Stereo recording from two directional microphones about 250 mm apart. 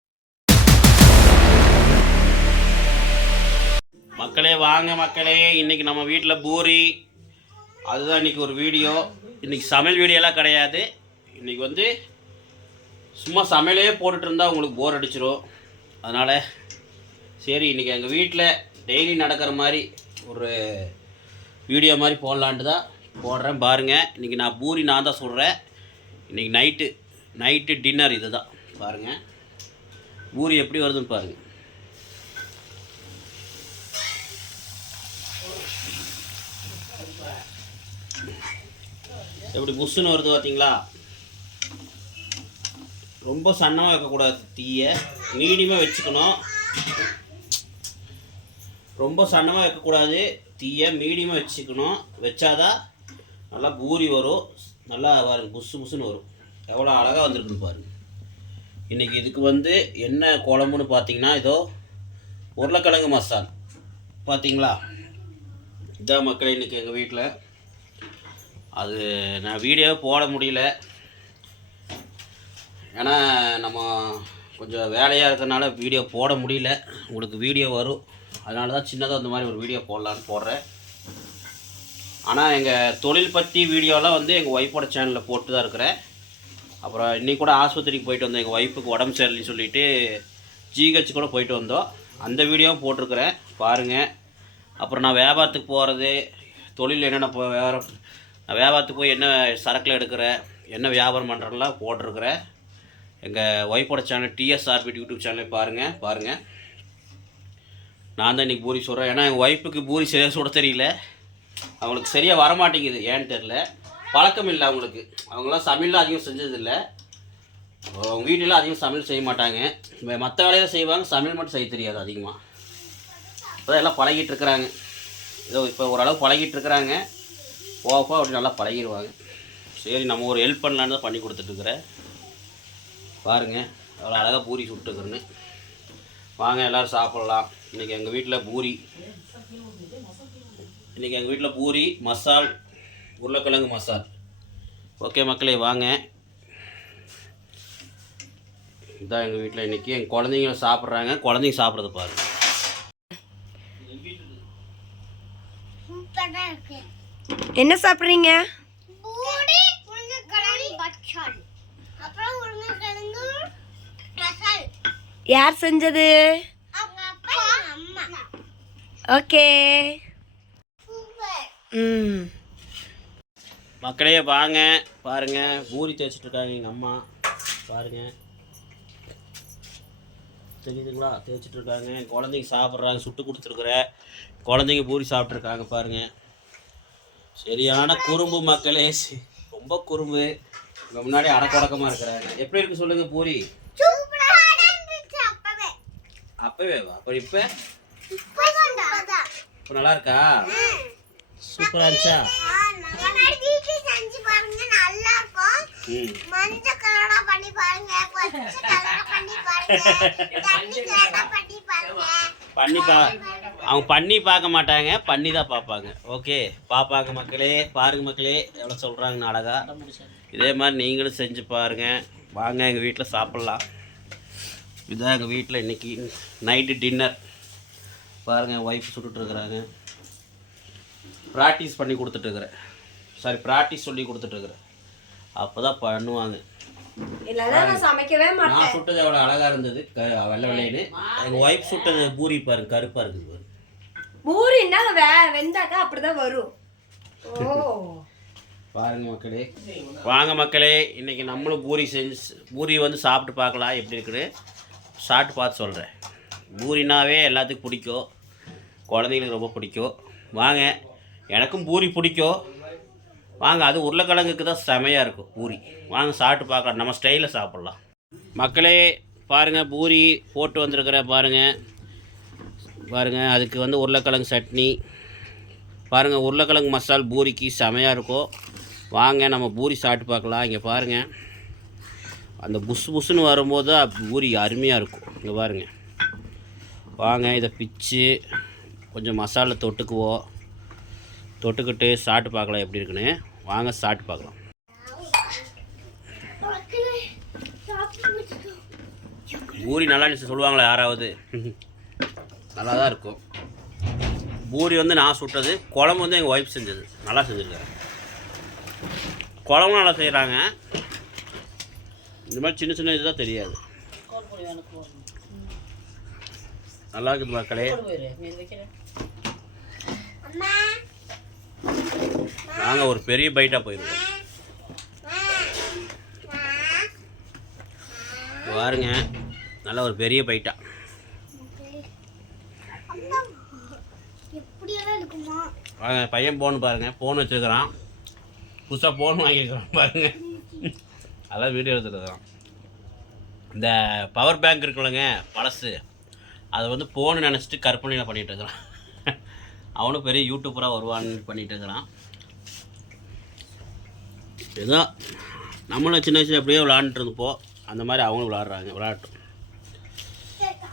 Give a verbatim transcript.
மக்களே வாங்க மக்களே, இன்றைக்கி நம்ம வீட்டில் பூரி, அதுதான் இன்றைக்கி ஒரு வீடியோ. இன்றைக்கி சமையல் வீடியோலாம் கிடையாது. இன்றைக்கி வந்து சும்மா சமையலே போட்டுட்டு இருந்தால் உங்களுக்கு போர் அடிச்சிடும். அதனால் சரி இன்றைக்கி எங்கள் வீட்டில் டெய்லி நடக்கிற மாதிரி ஒரு வீடியோ மாதிரி போடலான்ட்டு தான் போடுறேன். பாருங்கள், இன்றைக்கி நான் பூரி நான் தான் சொல்கிறேன். இன்றைக்கி நைட்டு நைட்டு டின்னர் இது தான். பாருங்கள் பூரி எப்படி வருதுன்னு பாருங்கள். எப்படி புஷ்ஷுன்னு வருது பார்த்தீங்களா? ரொம்ப சன்னமாக வைக்கக்கூடாது, தீயை மீடியமாக வச்சுக்கணும். ரொம்ப சன்னமாக வைக்கக்கூடாது, தீயை மீடியமாக வச்சுக்கணும். வச்சாதான் நல்லா பூரி வரும். நல்லா பாருங்கள், புஷ்ஷு புஷ்ஷுன்னு வரும். எவ்வளோ அழகாக வந்திருக்குன்னு பாருங்கள். இன்றைக்கி இதுக்கு வந்து என்ன குழம்புன்னு பார்த்தீங்கன்னா, இதோ உருளைக்கிழங்கு மசால் பார்த்தீங்களா? இதான் மக்களே இன்றைக்கி எங்கள் வீட்டில். அது நான் வீடியோவே போட முடியல, ஏன்னா நம்ம கொஞ்சம் வேலையாக இருக்கிறதுனால வீடியோ போட முடியல. உங்களுக்கு வீடியோ வரும், அதனால தான் சின்னதாக இந்த மாதிரி ஒரு வீடியோ போடலான்னு போடுறேன். ஆனால் எங்கள் தொழில் பற்றி வீடியோலாம் வந்து எங்கள் ஒய்ஃபோட சேனலில் போட்டு தான் இருக்கிறேன். அப்புறம் இன்றைக்கி கூட ஆஸ்பத்திரிக்கு போயிட்டு வந்தோம். எங்கள் ஒய்ஃபுக்கு உடம்பு சரியில்லைன்னு சொல்லிவிட்டு ஜிஹெச் கூட போயிட்டு வந்தோம். அந்த வீடியோவும் போட்டிருக்கிறேன், பாருங்கள். அப்புறம் நான் வியாபாரத்துக்கு போகிறது, தொழில் என்னென்ன போ வியாபாரம் நான் வியாபாரத்துக்கு போய் என்ன சரக்கில் எடுக்கிறேன், என்ன வியாபாரம் பண்ணுறதுலாம் போட்டிருக்கிறேன். எங்கள் ஒய்ஃபோட சேனல் டிஎஸ்ஆர்பி யூடியூப் சேனல் பாருங்கள் பாருங்கள். நான் தான் இன்றைக்கி பூரி சொல்கிறேன். ஏன்னா எங்கள் ஒய்ஃபுக்கு பூரி சரியாக சுட தெரியல, அவங்களுக்கு சரியாக வரமாட்டேங்குது. ஏன்னு தெரில, பழக்கம் இல்லை அவங்களுக்கு. அவங்களாம் சமையலாம் அதிகம் செஞ்சதில்லை. அவங்க வீட்டிலாம் அதிகம் சமையல் செய்ய மாட்டாங்க. மற்ற வேலையில் செய்வாங்க, சமையல் மட்டும் செய்ய தெரியாது அதிகமாக. இப்போ எல்லாம் பழகிட்டு இருக்கிறாங்க. ஏதோ இப்போ ஓரளவு பழகிட்டு இருக்கிறாங்க. போகப்போ அப்படி நல்லா பழகிடுவாங்க. சரி நம்ம ஒரு ஹெல்ப் பண்ணலான்னு தான் பண்ணி கொடுத்துட்ருக்குறேன். பாருங்கள் அவ்வளோ அழகாக பூரி சுட்டுக்கிறேன்னு. வாங்க எல்லோரும் சாப்பிட்லாம். இன்றைக்கி எங்கள் வீட்டில் பூரி இன்றைக்கி எங்கள் வீட்டில் பூரி மசால், உருளைக்கிழங்கு மசால். ஓகே மக்களே வாங்க. இதுதான் எங்கள் வீட்டில் இன்றைக்கி. எங்கள் குழந்தைங்க சாப்பிட்றாங்க. குழந்தைங்க சாப்பிட்றது பாருங்கள். என்ன சாப்பிட்றீங்க? யார் செஞ்சது? ஓகே ம் மக்களே வாங்க பாருங்கள். பூரி தேய்ச்சிட்டு இருக்காங்க எங்கள் அம்மா. பாருங்கள் தெரியுதுங்களா? தேய்ச்சிட்டு இருக்காங்க. குழந்தைங்க சாப்பிட்றாங்க. சுட்டு கொடுத்துருக்குறேன். குழந்தைங்க பூரி சாப்பிட்ருக்காங்க பாருங்கள். சரியான குறும்பு மக்களே, ரொம்ப குறும்பு. இங்கே முன்னாடி அடக்கடக்கமாக இருக்கிறாங்க. எப்படி இருக்கு சொல்லுங்க பூரி? அப்பவேவா? அப்போ இப்போ இப்போ நல்லா இருக்கா? சூப்பரா இருந்துச்சா? பண்ணி பா அவங்க பண்ணி பார்க்க மாட்டாங்க, பண்ணி தான் பார்ப்பாங்க. ஓகே, பார்ப்பாங்க மக்களே. பாருங்க மக்களே எவ்வளோ சொல்கிறாங்க நாடகா. இதே மாதிரி நீங்களும் செஞ்சு பாருங்கள். வாங்க எங்கள் வீட்டில் சாப்பிட்லாம். இதுதான் எங்கள் வீட்டில் இன்றைக்கி நைட்டு டின்னர். பாருங்கள், ஒய்ஃப் சுட்டுட்ருக்குறாங்க. ப்ராக்டிஸ் பண்ணி கொடுத்துட்ருக்குறேன். சாரி, ப்ராக்டிஸ் சொல்லி கொடுத்துட்ருக்குறேன். அப்போ தான் பண்ணுவாங்க. சமைக்கவே மாட்டேன். நான் சுட்டது எவ்வளோ அழகாக இருந்தது, வெள்ளை வெள்ளைன்னு. எங்கள் ஒய்ஃப் சுட்டது பூரி பாருங்க, கருப்பாக இருக்குது பாருங்க. பூரின்னா வே வெந்தாக்கா அப்படிதான் வரும். பாருங்க மக்களே, வாங்க மக்களே, இன்னைக்கு நம்மளும் பூரி செஞ்சு பூரி வந்து சாப்பிட்டு பார்க்கலாம் எப்படி இருக்குது. சாப்பிட்டு பார்த்து சொல்கிறேன். பூரினாவே எல்லாத்துக்கும் பிடிக்கும், குழந்தைங்களுக்கு ரொம்ப பிடிக்கும். வாங்க, எனக்கும் பூரி பிடிக்கும். வாங்க, அது உருளைக்கிழங்குக்கு தான் செமையாக இருக்கும் பூரி. வாங்க சாப்பிட்டு பார்க்கலாம், நம்ம ஸ்டைலில் சாப்பிட்லாம். மக்களே பாருங்கள், பூரி போட்டு வந்திருக்கிற பாருங்கள். பாருங்கள், அதுக்கு வந்து உருளைக்கிழங்கு சட்னி. பாருங்கள், உருளைக்கிழங்கு மசால் பூரிக்கு செமையாக இருக்கும். வாங்க நம்ம பூரி சாப்பிட்டு பார்க்கலாம். இங்கே பாருங்கள், அந்த புஷ் புஷ்ஷுன்னு வரும்போது பூரி அருமையாக இருக்கும். இங்கே பாருங்கள். வாங்க, இதை பிச்சு கொஞ்சம் மசாலா தொட்டுக்குவோம். தொட்டுக்கிட்டு சாப்பிட்டு பார்க்கலாம் எப்படி இருக்குன்னு. வாங்க சாப்பிட்டு பார்க்கலாம். பூரி நல்லா இருந்துச்சு சொல்லுவாங்களா யாராவது? நல்லா தான் இருக்கும். பூரி வந்து நான் சுட்டது, குழம்பு வந்து எங்கள் ஒய்ஃப் செஞ்சது. நல்லா செஞ்சுருக்காங்க. குழம்பும் நல்லா செய்கிறாங்க. இந்த மாதிரி சின்ன சின்ன இதுதான் தெரியாது. நல்லா இருக்குது மக்களே. நாங்கள் ஒரு பெரிய பைட்டாக போயிடுவோம். பாருங்க, நல்ல ஒரு பெரிய பைட்டா. வாங்க, பையன் ஃபோன் பாருங்க, ஃபோன் வச்சுருக்கிறான். புதுசாக ஃபோன் வாங்கியிருக்கிறான் பாருங்க. அதெல்லாம் வீடியோ எடுத்துருக்குறான். இந்த பவர் பேங்க் இருக்குல்லங்க பழசு, அதை வந்து ஃபோனு நினச்சிட்டு கற்பனையில் பண்ணிகிட்டு இருக்கிறான். அவனும் பெரிய யூடியூபராக வருவான்னு பண்ணிகிட்டு இருக்கிறான். ஏதோ நம்மளும் சின்ன வயசில் எப்படியோ விளாண்டுட்டு இருந்தப்போ அந்த மாதிரி அவங்களும் விளாட்றாங்க. விளாட்டும்.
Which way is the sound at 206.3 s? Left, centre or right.
Centre.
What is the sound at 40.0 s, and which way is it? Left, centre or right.
Speech, left.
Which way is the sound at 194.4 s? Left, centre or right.
Centre.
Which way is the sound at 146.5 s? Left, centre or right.
Centre.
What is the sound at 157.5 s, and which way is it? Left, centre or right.
Speech, centre.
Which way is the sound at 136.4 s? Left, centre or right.
Centre.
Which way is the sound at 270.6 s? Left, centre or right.
Centre.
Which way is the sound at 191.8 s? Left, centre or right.
Left.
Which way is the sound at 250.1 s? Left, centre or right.
Centre.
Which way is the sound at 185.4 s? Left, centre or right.
Left.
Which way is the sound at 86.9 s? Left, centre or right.
Centre.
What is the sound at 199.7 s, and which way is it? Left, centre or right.
A man's voice, left.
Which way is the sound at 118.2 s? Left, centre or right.
Centre.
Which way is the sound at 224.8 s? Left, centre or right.
Centre.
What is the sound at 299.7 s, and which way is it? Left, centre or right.
Speech, centre.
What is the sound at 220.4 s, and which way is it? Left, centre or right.
Speech, centre.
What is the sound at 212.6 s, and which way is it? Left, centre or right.
Speech, left.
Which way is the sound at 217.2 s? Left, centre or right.
Centre.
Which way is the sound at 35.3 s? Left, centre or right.
Centre.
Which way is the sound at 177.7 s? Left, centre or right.
Left.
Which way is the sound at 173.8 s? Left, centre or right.
Centre.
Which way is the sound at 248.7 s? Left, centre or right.
Left.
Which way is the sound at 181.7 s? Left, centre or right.
Left.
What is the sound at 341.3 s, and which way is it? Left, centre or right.
A man's voice, centre.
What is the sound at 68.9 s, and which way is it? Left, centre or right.
Speech, centre.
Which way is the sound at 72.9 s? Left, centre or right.
Centre.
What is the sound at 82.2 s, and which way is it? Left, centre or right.
Speech, centre.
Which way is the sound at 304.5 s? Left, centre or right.
Centre.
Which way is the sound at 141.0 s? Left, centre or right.
Left.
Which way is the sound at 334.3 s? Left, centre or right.
Centre.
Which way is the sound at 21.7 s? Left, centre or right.
Centre.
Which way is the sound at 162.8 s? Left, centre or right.
Centre.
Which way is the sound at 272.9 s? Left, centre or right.
Centre.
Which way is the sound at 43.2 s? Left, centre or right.
Left.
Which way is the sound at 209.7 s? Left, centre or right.
Left.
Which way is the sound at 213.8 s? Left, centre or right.
Centre.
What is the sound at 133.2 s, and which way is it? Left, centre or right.
Speech, centre.